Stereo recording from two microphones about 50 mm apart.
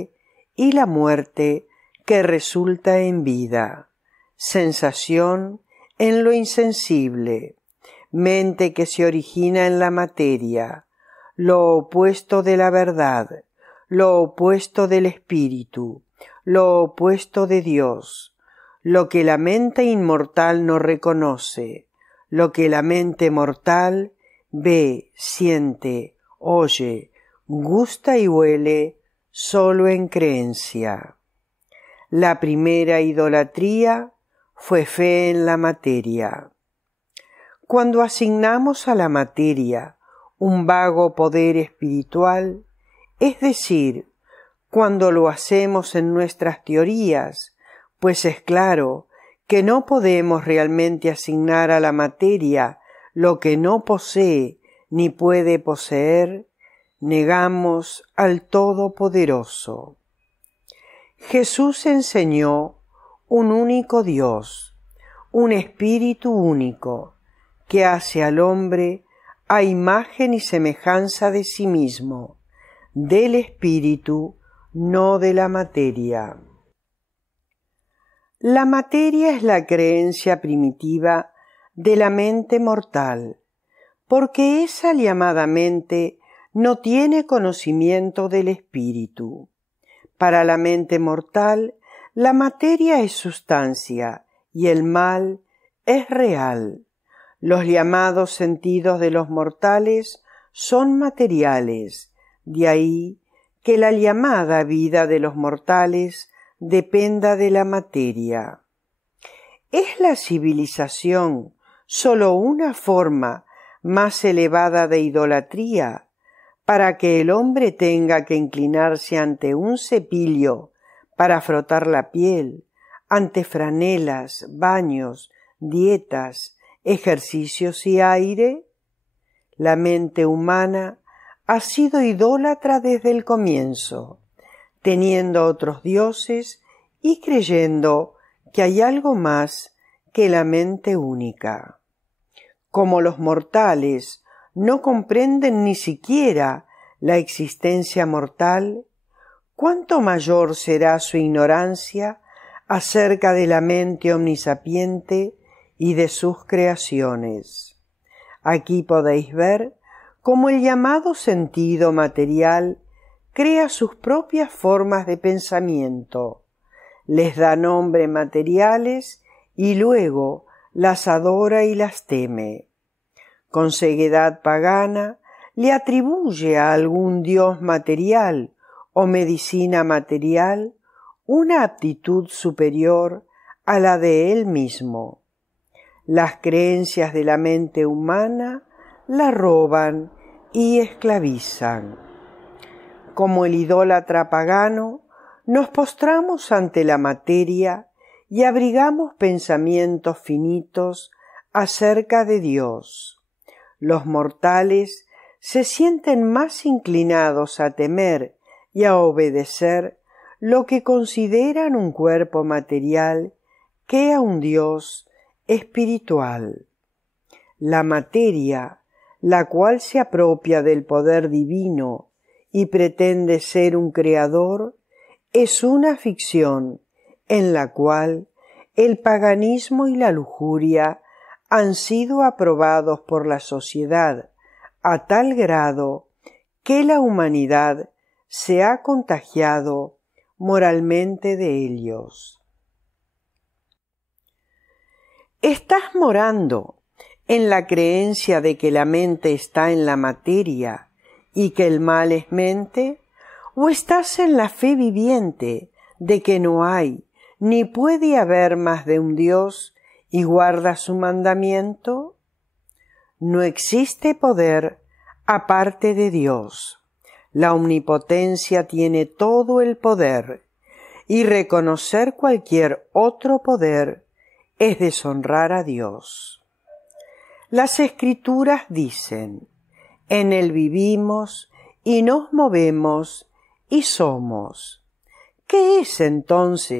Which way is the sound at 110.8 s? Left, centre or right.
Centre.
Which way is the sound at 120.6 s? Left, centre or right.
Left.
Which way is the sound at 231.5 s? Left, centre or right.
Centre.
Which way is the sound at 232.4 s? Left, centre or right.
Centre.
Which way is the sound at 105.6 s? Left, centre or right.
Left.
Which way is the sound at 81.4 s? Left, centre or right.
Centre.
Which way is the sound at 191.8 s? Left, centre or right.
Centre.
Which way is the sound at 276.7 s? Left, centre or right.
Left.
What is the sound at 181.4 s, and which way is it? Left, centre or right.
Speech, centre.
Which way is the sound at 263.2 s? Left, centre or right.
Centre.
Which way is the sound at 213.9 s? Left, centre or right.
Centre.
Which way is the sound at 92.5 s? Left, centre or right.
Centre.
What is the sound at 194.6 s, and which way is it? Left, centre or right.
Speech, centre.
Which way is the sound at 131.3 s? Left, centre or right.
Left.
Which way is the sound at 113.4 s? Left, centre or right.
Left.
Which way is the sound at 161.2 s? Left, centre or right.
Left.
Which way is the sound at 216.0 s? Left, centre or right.
Left.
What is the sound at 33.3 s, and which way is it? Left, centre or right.
Speech, centre.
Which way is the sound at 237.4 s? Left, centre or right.
Left.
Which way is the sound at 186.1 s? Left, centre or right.
Left.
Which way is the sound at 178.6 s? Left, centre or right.
Left.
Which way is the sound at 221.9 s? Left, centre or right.
Centre.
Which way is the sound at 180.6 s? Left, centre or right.
Left.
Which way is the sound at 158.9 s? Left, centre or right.
Centre.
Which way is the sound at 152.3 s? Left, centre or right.
Left.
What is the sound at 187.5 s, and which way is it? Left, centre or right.
Speech, left.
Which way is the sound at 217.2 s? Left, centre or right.
Left.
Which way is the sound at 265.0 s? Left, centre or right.
Left.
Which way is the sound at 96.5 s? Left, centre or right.
Centre.